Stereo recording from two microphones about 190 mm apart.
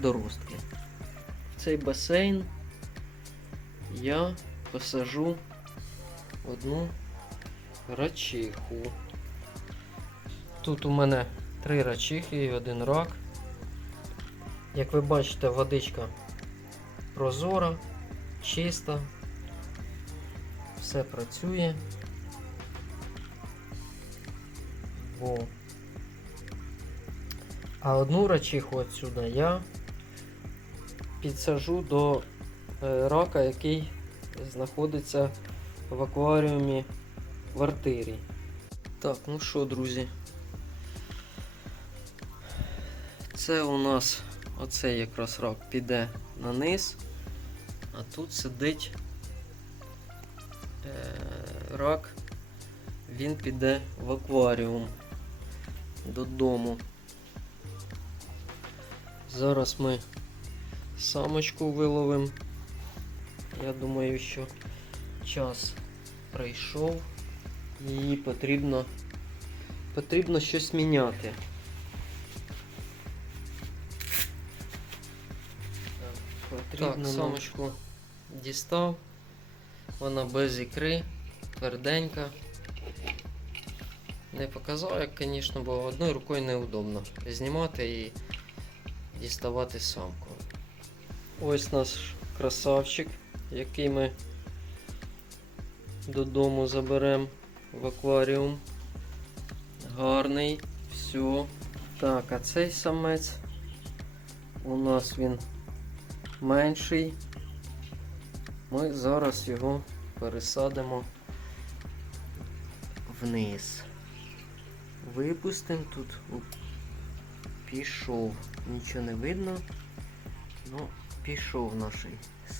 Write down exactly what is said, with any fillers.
доростки. В цей басейн я посажу одну рачиху. Тут у мене три рачихи і один рак. Як ви бачите, водичка прозора, чиста, все працює, бо а одну рачиху отсюди я підсажу до е, рака, який знаходиться в акваріумі в артерії. Так, ну що, друзі, це у нас оцей якраз рак піде на низ, а тут сидить е, рак, він піде в акваріум додому. Зараз ми самочку виловимо. Я думаю, що час прийшов, її потрібно, потрібно щось міняти. Потрібно так, самочку дістав, вона без ікри, тверденька. Не показав, як, звісно, бо одною рукою неудобно знімати і діставати самку. Ось наш красавчик, який ми додому заберемо в акваріум. Гарний, все. Так, а цей самець у нас він менший. Ми зараз його пересадимо вниз. Випустимо тут. Пішов. Нічого не видно. Ну, пішов наш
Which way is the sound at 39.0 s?
20° left (ahead or behind).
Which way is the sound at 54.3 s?
10° right (ahead or behind).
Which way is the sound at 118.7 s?
15° left (ahead or behind).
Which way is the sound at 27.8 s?
15° left (ahead or behind).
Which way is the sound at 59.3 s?
25° left (ahead or behind).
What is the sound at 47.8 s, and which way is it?
Speech, centre (ahead or behind).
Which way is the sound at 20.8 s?
15° left (ahead or behind).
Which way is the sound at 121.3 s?
10° left (ahead or behind).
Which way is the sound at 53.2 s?
Centre (ahead or behind).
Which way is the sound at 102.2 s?
5° right (ahead or behind).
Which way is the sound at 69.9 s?
20° left (ahead or behind).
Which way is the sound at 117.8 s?
Centre (ahead or behind).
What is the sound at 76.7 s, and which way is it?
Speech, centre (ahead or behind).